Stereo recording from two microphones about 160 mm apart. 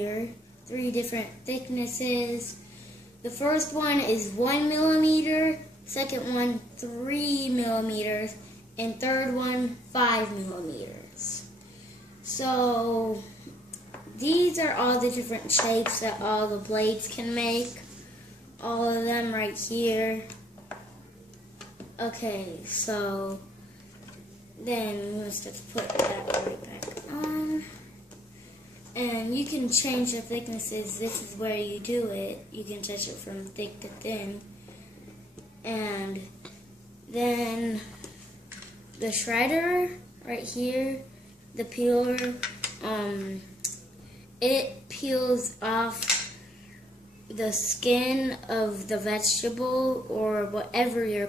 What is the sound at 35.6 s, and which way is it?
Speech, 15° left (ahead or behind).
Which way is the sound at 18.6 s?
15° left (ahead or behind).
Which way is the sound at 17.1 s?
5° left (ahead or behind).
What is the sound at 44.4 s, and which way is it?
Speech, centre (ahead or behind).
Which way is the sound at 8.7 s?
15° left (ahead or behind).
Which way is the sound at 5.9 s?
15° left (ahead or behind).